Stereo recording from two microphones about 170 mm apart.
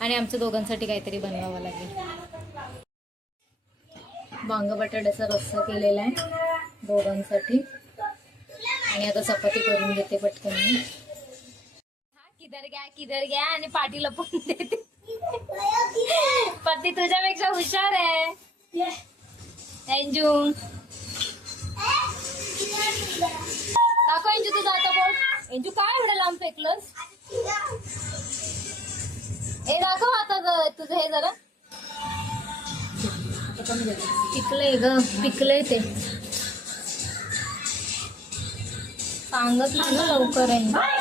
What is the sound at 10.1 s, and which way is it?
Speech, centre (ahead or behind).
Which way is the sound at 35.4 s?
15° right (ahead or behind).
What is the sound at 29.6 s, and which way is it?
Child singing, 20° right (ahead or behind).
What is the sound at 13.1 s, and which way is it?
A child's voice, 10° right (ahead or behind).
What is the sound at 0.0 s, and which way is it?
Speech, 5° left (ahead or behind).